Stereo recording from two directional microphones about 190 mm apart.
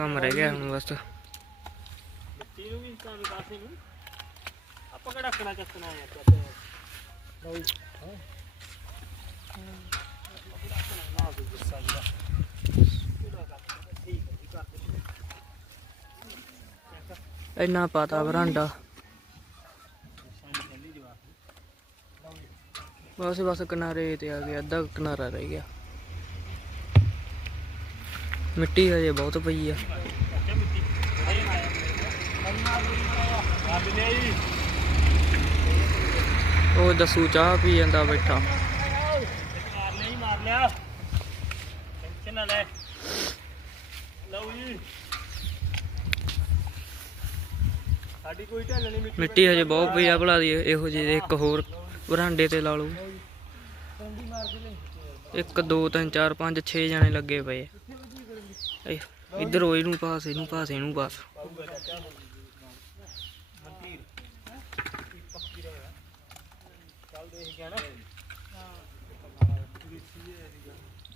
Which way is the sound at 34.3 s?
25° left (ahead or behind).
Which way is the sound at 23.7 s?
Centre (ahead or behind).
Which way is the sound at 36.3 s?
65° left (ahead or behind).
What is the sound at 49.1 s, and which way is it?
Speech, 5° left (ahead or behind).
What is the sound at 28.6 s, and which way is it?
Speech, 5° left (ahead or behind).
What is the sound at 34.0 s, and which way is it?
Speech, 50° left (ahead or behind).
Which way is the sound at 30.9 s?
55° left (ahead or behind).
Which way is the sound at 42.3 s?
Centre (ahead or behind).